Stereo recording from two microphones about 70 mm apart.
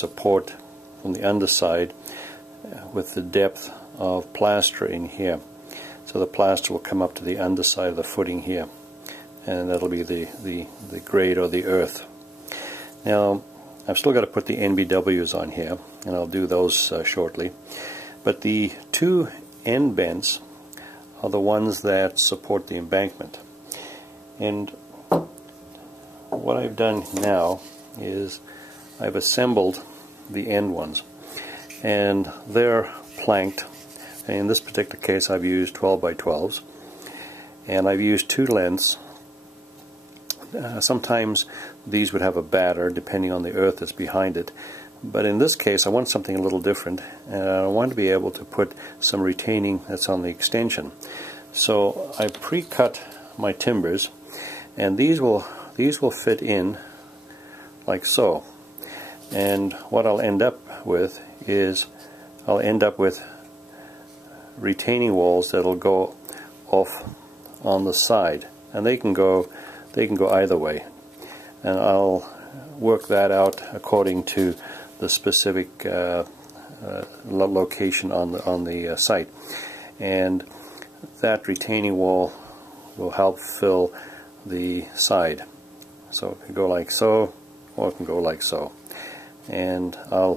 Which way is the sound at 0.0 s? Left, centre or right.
Right.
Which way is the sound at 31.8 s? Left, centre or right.
Right.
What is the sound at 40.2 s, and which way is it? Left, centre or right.
Speech, right.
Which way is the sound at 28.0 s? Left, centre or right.
Right.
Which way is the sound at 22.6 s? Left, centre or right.
Right.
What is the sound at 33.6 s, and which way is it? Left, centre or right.
Speech, right.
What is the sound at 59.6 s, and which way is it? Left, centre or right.
Speech, right.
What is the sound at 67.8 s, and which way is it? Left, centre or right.
Speech, right.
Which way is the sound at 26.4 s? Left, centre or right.
Right.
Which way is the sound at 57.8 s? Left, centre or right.
Right.